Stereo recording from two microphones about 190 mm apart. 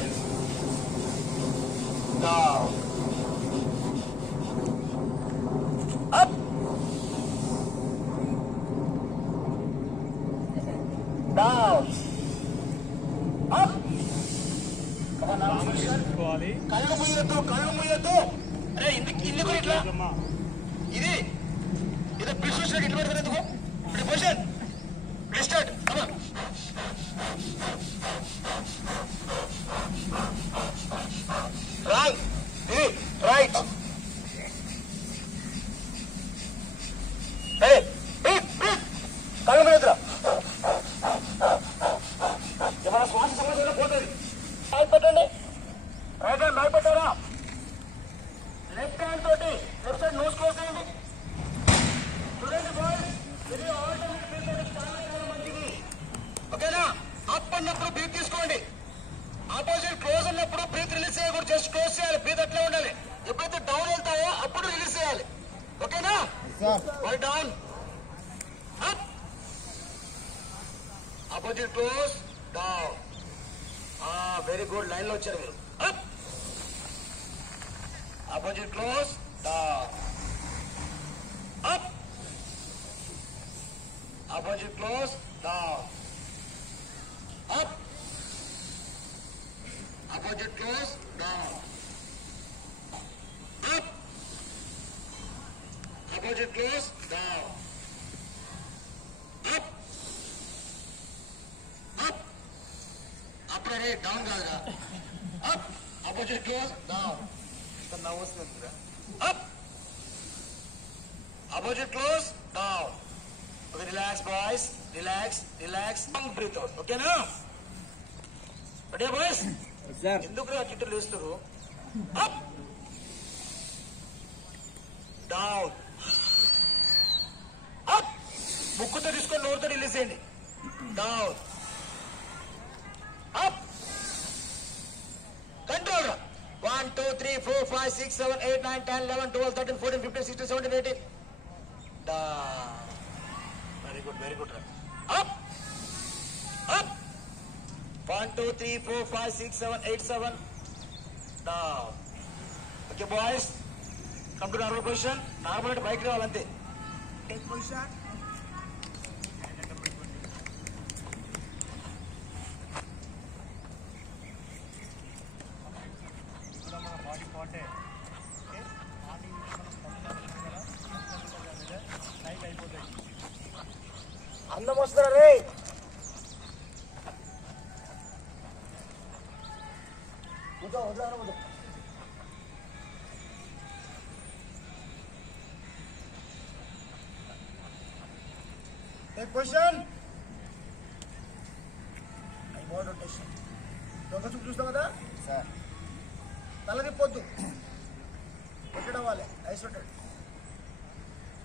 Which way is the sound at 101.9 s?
90° right.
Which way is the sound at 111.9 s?
Centre (ahead or behind).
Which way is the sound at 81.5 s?
10° right (ahead or behind).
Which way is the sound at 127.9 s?
10° right (ahead or behind).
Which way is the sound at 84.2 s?
5° right (ahead or behind).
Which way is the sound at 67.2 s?
5° right (ahead or behind).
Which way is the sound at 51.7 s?
40° left (ahead or behind).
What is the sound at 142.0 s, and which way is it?
A man's voice, 5° right (ahead or behind).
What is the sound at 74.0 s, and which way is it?
A man's voice, 5° right (ahead or behind).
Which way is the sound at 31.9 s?
Centre (ahead or behind).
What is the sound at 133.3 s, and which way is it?
Music, centre (ahead or behind).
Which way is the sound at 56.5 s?
5° right (ahead or behind).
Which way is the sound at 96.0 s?
85° right.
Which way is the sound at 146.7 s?
5° right (ahead or behind).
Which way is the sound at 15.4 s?
25° right (ahead or behind).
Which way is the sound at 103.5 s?
65° right (ahead or behind).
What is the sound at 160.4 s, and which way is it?
Horse, 45° left (ahead or behind).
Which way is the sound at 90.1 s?
60° right (ahead or behind).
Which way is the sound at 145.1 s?
5° right (ahead or behind).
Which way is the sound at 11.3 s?
10° right (ahead or behind).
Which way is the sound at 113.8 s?
5° right (ahead or behind).